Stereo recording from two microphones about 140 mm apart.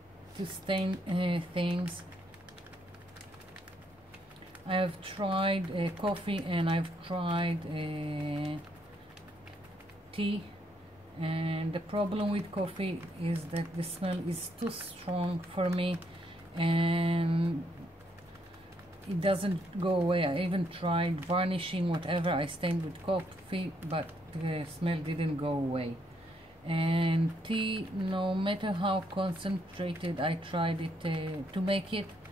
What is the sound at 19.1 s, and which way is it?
Speech, 40° right (ahead or behind).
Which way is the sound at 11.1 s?
45° right (ahead or behind).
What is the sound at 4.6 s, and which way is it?
Speech, 40° right (ahead or behind).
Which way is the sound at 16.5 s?
40° right (ahead or behind).